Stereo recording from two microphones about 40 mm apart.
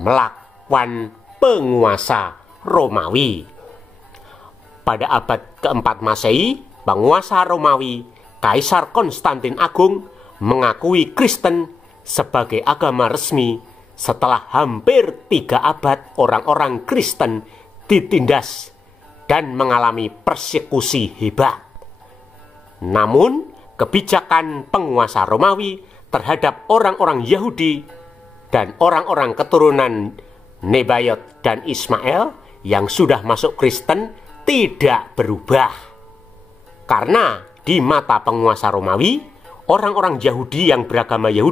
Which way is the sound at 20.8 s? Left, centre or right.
Centre.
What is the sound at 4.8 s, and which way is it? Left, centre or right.
Speech, centre.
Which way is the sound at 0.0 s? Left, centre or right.
Left.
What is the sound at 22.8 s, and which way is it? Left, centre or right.
Speech, centre.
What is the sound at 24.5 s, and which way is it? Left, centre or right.
Speech, centre.